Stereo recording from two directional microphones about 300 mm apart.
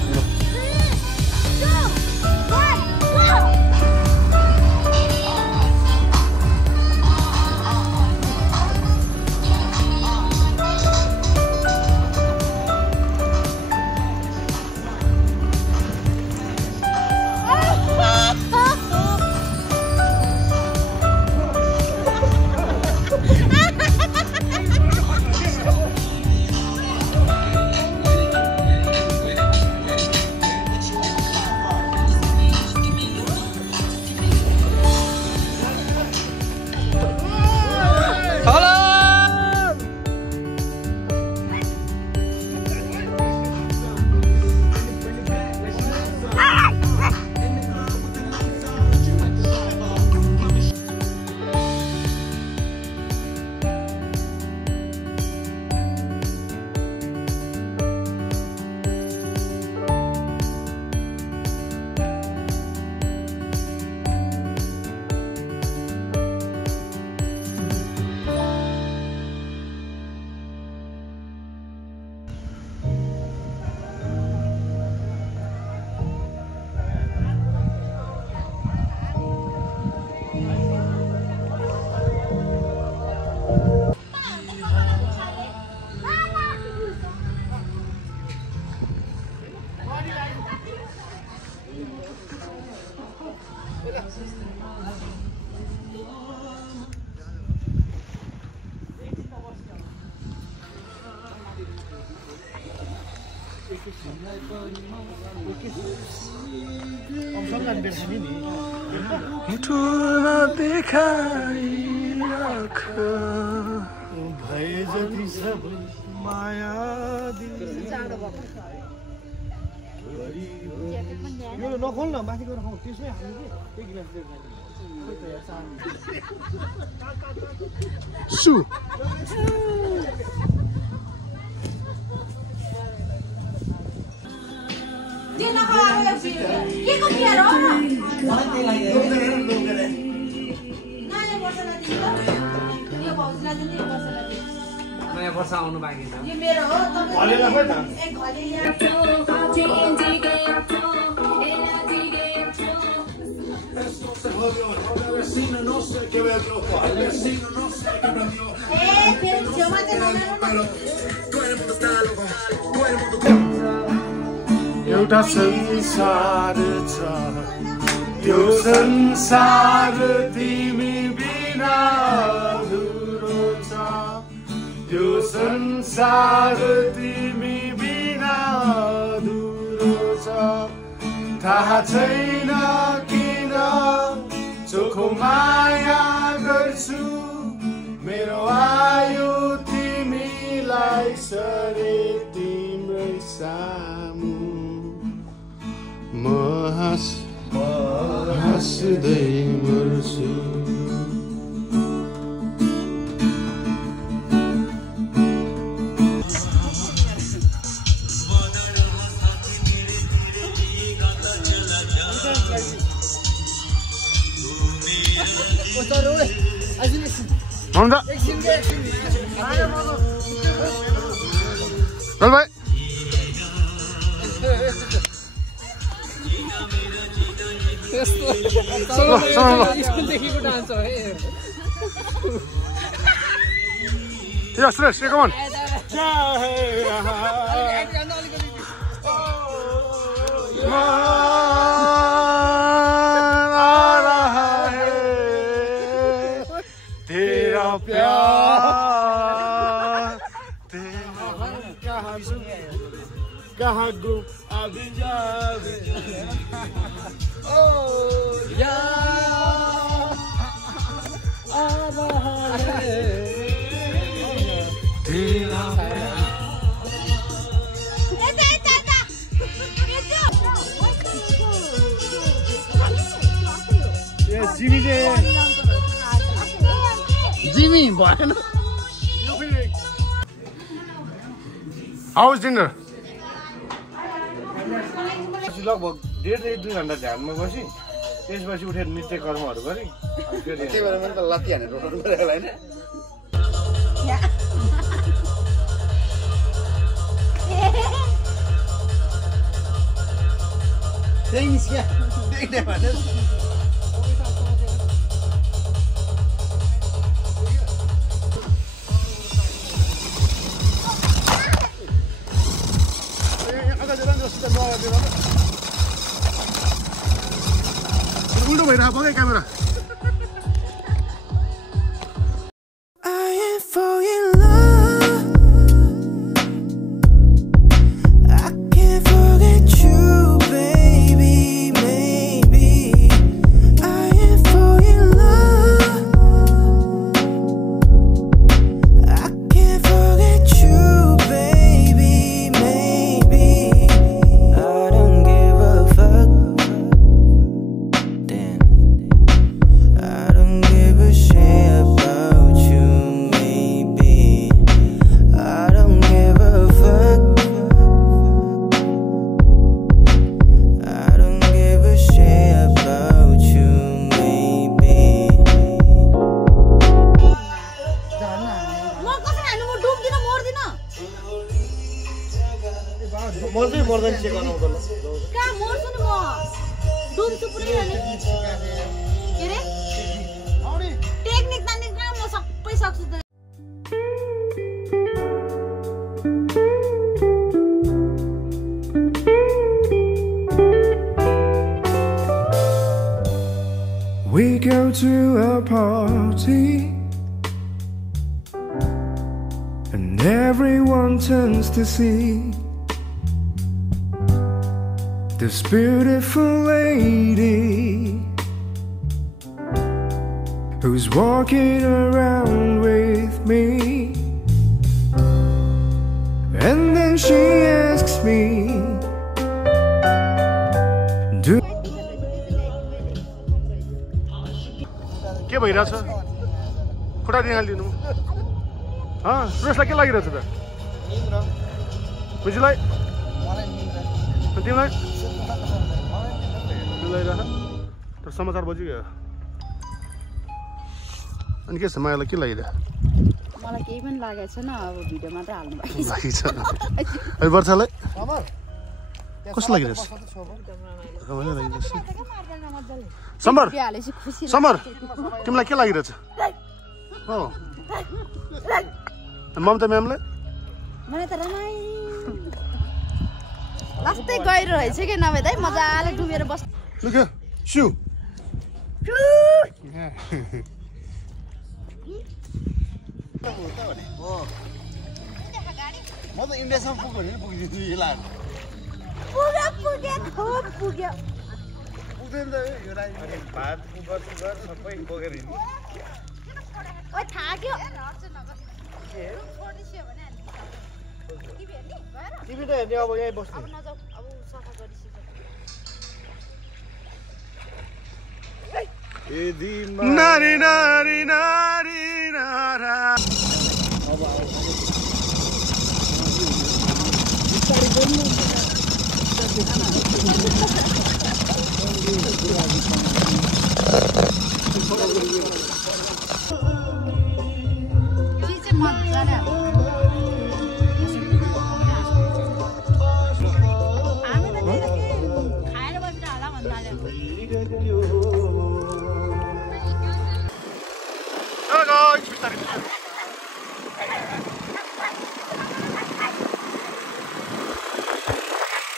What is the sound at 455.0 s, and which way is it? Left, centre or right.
Speech, centre.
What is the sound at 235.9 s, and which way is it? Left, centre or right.
Music, centre.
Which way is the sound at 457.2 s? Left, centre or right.
Centre.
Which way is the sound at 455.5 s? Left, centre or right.
Centre.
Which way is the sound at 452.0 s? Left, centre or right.
Right.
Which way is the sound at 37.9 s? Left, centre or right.
Centre.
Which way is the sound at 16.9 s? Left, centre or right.
Centre.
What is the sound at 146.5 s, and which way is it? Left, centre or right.
Speech, centre.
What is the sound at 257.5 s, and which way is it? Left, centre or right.
Music, right.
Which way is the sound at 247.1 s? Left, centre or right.
Centre.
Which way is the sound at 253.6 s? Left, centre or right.
Centre.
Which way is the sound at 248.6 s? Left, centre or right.
Centre.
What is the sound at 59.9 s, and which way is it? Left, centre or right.
Music, centre.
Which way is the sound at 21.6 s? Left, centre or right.
Centre.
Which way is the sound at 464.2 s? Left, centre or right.
Centre.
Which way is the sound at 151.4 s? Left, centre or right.
Centre.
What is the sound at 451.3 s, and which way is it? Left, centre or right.
Speech, centre.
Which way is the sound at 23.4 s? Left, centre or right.
Centre.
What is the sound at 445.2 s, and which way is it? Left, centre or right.
Speech, centre.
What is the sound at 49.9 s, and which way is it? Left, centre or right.
Music, centre.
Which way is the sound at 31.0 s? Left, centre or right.
Centre.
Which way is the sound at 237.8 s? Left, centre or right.
Right.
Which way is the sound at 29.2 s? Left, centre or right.
Right.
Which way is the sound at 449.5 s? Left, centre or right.
Centre.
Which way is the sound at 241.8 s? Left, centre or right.
Centre.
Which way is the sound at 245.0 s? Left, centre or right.
Centre.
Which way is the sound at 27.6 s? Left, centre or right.
Right.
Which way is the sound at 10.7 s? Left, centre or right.
Centre.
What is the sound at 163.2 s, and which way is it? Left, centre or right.
Music, centre.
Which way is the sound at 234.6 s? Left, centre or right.
Centre.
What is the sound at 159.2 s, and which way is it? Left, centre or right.
Speech, centre.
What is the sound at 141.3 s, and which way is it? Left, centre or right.
Speech, centre.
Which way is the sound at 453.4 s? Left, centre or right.
Centre.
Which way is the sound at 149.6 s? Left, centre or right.
Left.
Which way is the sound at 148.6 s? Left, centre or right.
Centre.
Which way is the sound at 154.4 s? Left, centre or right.
Centre.